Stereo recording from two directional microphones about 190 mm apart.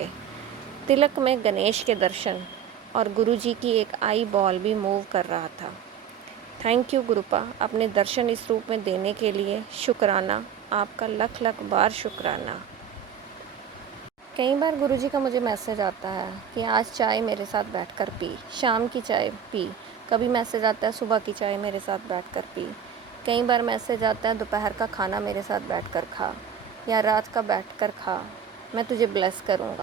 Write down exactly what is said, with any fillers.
तिलक में गणेश के दर्शन और गुरुजी की एक आई बॉल भी मूव कर रहा था। थैंक यू गुरुपा, अपने दर्शन इस रूप में देने के लिए शुक्राना, आपका लख लख बार शुक्राना। कई बार गुरुजी का मुझे मैसेज आता है कि आज चाय मेरे साथ बैठकर पी, शाम की चाय पी। कभी मैसेज आता है सुबह की चाय मेरे साथ बैठकर पी। कई बार मैसेज आता है दोपहर का खाना मेरे साथ बैठकर खा या रात का बैठकर खा, मैं तुझे ब्लेस करूँगा।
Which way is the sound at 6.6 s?
35° right (ahead or behind).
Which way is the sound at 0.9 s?
30° right (ahead or behind).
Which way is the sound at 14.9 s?
15° right (ahead or behind).